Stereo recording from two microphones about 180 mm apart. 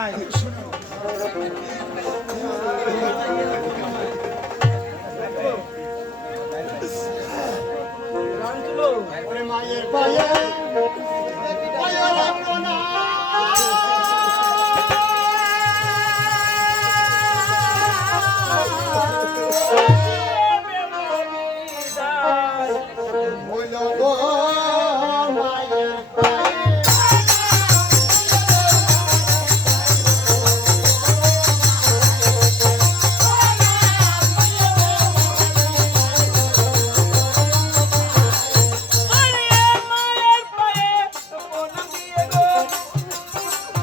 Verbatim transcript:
মায়ের পায়ে পায়ে লাগলো না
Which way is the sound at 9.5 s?
10° right (ahead or behind).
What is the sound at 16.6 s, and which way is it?
Music, 15° right (ahead or behind).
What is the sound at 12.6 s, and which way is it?
Music, 15° right (ahead or behind).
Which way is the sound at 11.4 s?
15° right (ahead or behind).